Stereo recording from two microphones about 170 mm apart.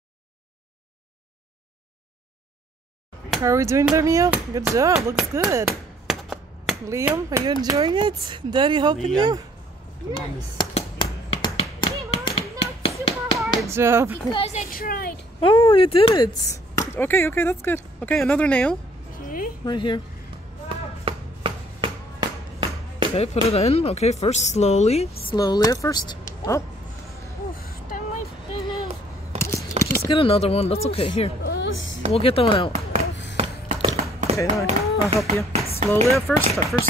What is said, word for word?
How are we doing there, Mia? Good job. Looks good. Liam, are you enjoying it? Daddy helping Liam. you? Come on, miss. Hey, Mom, it's not super hard. Good job. Because I tried. Oh, you did it. Okay, okay, that's good. Okay, another nail. Okay. Right here. Okay, put it in. Okay, first slowly. Slowly at first. Oh. Oof, that might be... Just get another one. That's okay. Here. We'll get that one out. Okay, all right. I'll help you. Slowly at first. At first.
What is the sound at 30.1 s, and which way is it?
Speech, 35° left (ahead or behind).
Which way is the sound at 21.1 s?
30° right (ahead or behind).